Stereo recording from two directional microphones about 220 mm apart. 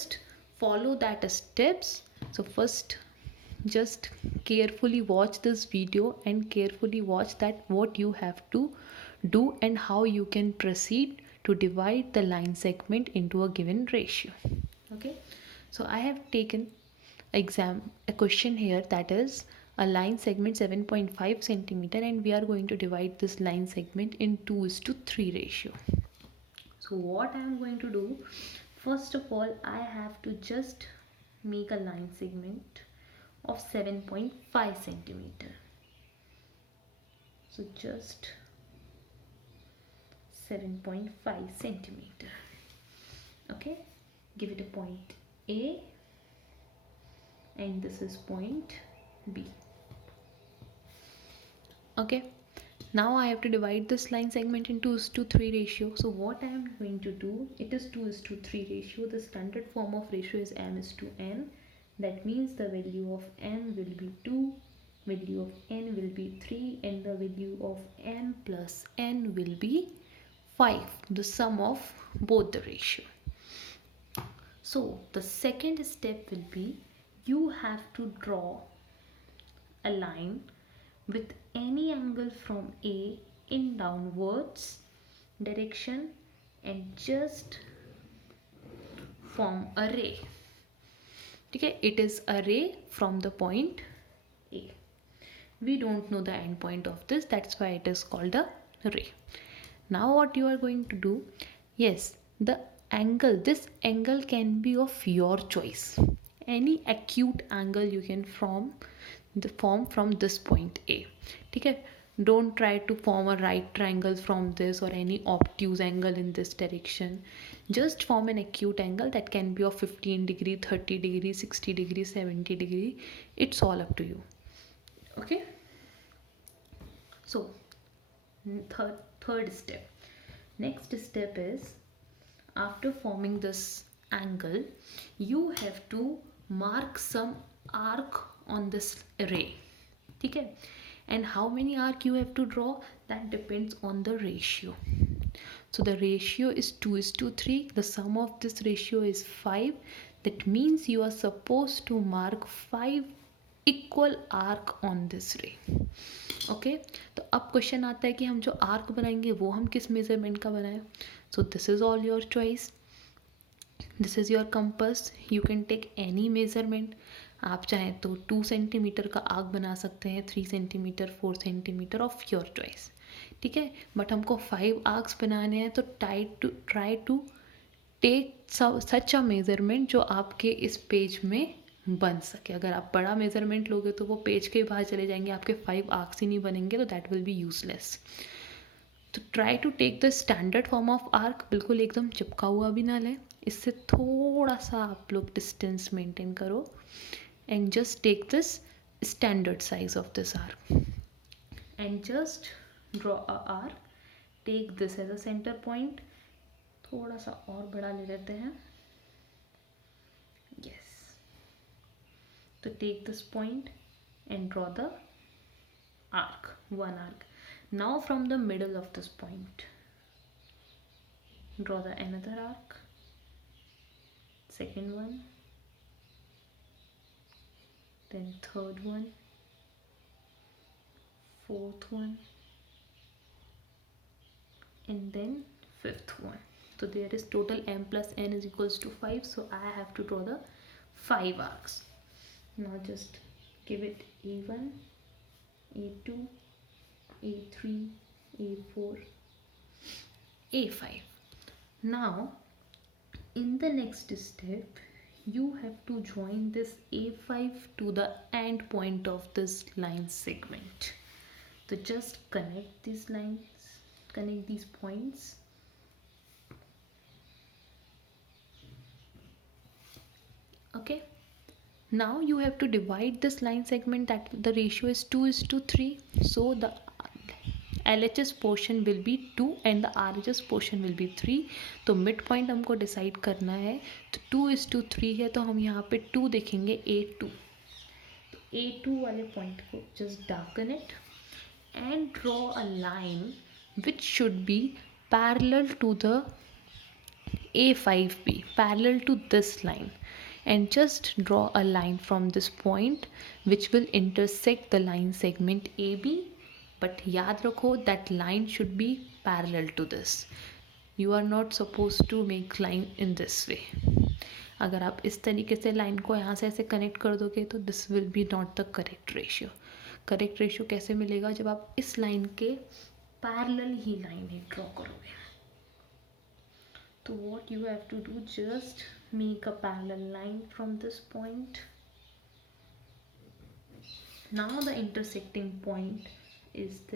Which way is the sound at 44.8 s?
40° right (ahead or behind).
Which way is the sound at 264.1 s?
50° right (ahead or behind).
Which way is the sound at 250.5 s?
45° right (ahead or behind).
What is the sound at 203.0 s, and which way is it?
Speech, 50° right (ahead or behind).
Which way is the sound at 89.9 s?
50° right (ahead or behind).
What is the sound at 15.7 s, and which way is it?
A woman's voice, 45° right (ahead or behind).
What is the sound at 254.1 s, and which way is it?
A woman's voice, 50° right (ahead or behind).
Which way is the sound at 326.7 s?
50° right (ahead or behind).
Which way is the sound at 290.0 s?
45° right (ahead or behind).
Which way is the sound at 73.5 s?
50° right (ahead or behind).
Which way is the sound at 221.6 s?
50° right (ahead or behind).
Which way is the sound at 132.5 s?
45° right (ahead or behind).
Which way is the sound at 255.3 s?
45° right (ahead or behind).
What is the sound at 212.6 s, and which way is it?
Speech, 50° right (ahead or behind).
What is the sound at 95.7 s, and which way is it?
Speech, 45° right (ahead or behind).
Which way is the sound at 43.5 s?
45° right (ahead or behind).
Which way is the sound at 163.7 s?
45° right (ahead or behind).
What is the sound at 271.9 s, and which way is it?
Speech, 45° right (ahead or behind).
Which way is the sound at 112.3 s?
45° right (ahead or behind).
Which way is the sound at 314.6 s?
45° right (ahead or behind).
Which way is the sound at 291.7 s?
50° right (ahead or behind).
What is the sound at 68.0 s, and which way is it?
Speech, 40° right (ahead or behind).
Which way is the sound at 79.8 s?
50° right (ahead or behind).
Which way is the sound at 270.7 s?
50° right (ahead or behind).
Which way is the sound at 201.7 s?
50° right (ahead or behind).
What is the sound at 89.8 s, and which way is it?
Music, 50° right (ahead or behind).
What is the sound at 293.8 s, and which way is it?
A woman's voice, 45° right (ahead or behind).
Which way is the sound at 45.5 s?
40° right (ahead or behind).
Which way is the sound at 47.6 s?
45° right (ahead or behind).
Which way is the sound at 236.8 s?
50° right (ahead or behind).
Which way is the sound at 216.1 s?
55° right (ahead or behind).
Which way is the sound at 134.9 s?
50° right (ahead or behind).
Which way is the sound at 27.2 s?
50° right (ahead or behind).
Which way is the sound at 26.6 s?
50° right (ahead or behind).